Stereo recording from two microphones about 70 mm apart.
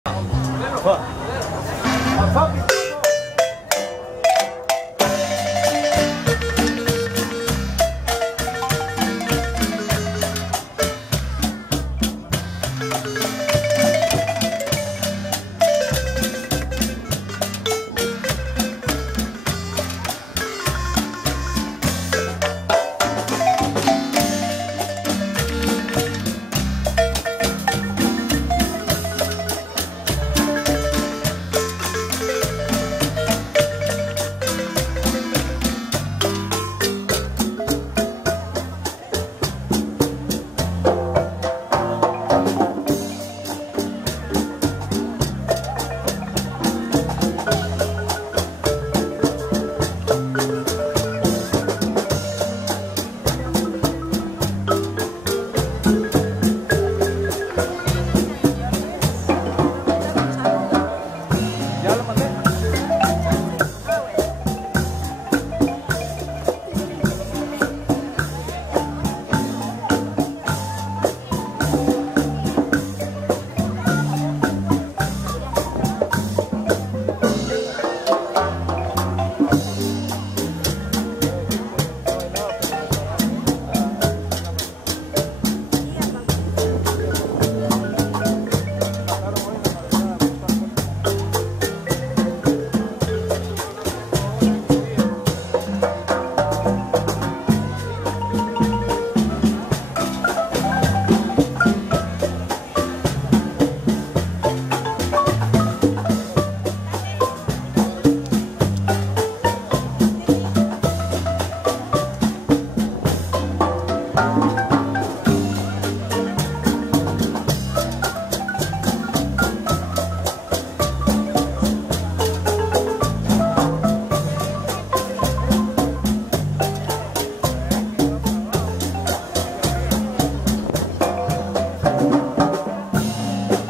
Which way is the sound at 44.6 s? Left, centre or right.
Right.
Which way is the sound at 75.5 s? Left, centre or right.
Right.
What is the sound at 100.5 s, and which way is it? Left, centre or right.
Music, left.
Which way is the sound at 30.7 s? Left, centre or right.
Centre.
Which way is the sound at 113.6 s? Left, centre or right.
Right.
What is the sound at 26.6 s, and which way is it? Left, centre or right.
Music, centre.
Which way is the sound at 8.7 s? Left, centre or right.
Centre.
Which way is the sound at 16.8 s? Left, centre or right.
Left.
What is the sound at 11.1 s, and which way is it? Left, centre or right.
Music, left.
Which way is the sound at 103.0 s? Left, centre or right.
Centre.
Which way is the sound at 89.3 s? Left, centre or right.
Right.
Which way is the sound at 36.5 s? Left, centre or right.
Right.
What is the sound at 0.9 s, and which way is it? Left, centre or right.
Speech, centre.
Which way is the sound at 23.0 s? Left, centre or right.
Centre.